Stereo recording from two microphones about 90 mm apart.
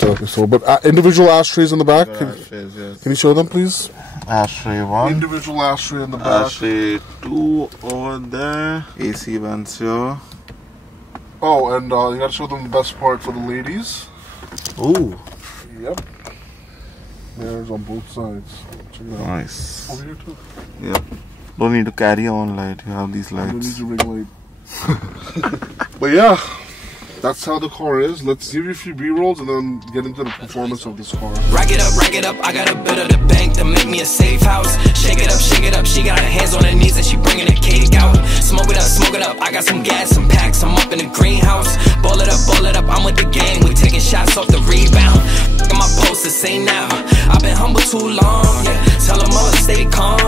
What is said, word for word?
darker soul. But uh, individual ashtrays in the back. Can, ashtrays, yes. Can you show them, please? Ashtray one. Individual ashtray in the back. Ashtray two over there. A C vents here. Oh, and uh, you gotta show them the best part for the ladies. Ooh. Yep. There's on both sides. Check it out. Nice. Over here too. Yep. Don't need to carry on light. You have these lights. Don't need your ring light. But yeah, that's how the car is. Let's give you a few B-rolls and then get into the performance of this car. Rack it up, rack it up. I got a bit of the bank to make me a safe house. Shake it up, shake it up. She got her hands on her knees and she bringing the cake out. Smoke it up, smoke it up. I got some gas, some packs. I'm up in the greenhouse. Ball it up, ball it up. I'm with the gang. We taking shots off the rebound. My post to say now. I've been humble too long. Yeah. Tell them all to stay calm.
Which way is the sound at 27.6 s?
15° left (ahead or behind).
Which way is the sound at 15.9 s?
25° left (ahead or behind).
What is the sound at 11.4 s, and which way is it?
Speech, 20° right (ahead or behind).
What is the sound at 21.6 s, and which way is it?
Speech, 20° left (ahead or behind).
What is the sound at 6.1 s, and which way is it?
Speech, centre (ahead or behind).